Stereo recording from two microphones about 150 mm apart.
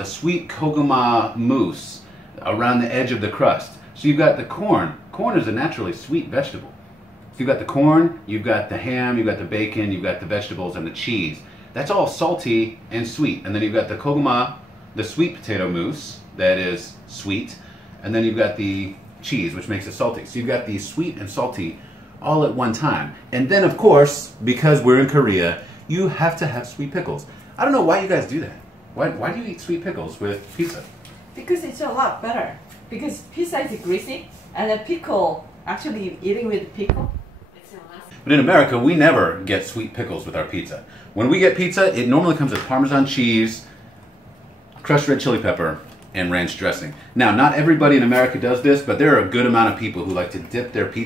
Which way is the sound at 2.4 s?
Centre (ahead or behind).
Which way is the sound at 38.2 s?
5° left (ahead or behind).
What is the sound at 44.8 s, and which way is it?
Speech, 5° left (ahead or behind).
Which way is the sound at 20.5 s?
15° right (ahead or behind).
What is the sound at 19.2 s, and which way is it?
Speech, 5° right (ahead or behind).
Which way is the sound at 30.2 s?
5° left (ahead or behind).